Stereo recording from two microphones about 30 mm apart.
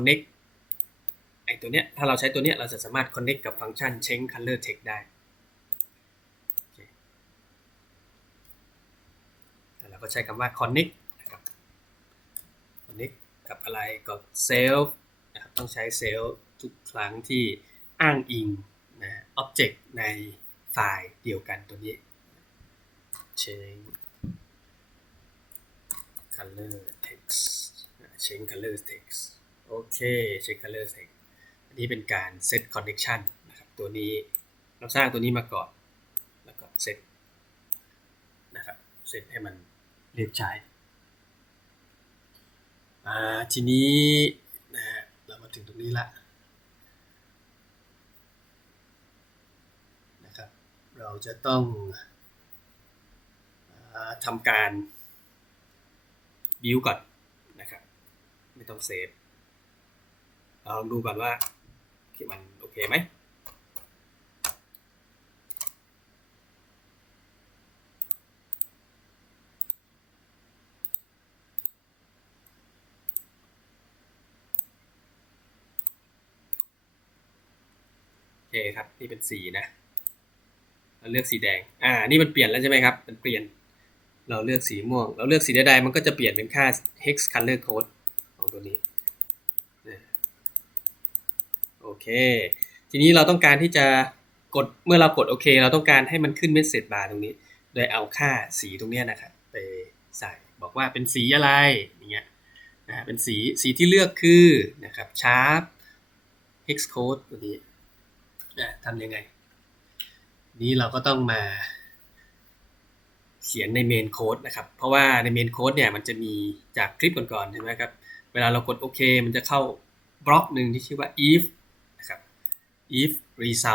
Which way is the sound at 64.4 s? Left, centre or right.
Right.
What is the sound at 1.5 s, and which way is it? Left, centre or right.
Speech, centre.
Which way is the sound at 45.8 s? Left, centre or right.
Right.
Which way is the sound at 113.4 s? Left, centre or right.
Centre.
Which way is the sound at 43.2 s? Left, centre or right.
Centre.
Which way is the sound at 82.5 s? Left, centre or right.
Centre.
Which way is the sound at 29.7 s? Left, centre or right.
Centre.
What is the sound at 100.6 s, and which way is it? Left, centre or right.
Speech, centre.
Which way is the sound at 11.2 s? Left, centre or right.
Centre.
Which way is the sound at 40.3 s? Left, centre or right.
Right.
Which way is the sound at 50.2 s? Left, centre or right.
Right.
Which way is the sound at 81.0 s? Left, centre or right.
Centre.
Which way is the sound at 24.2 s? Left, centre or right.
Centre.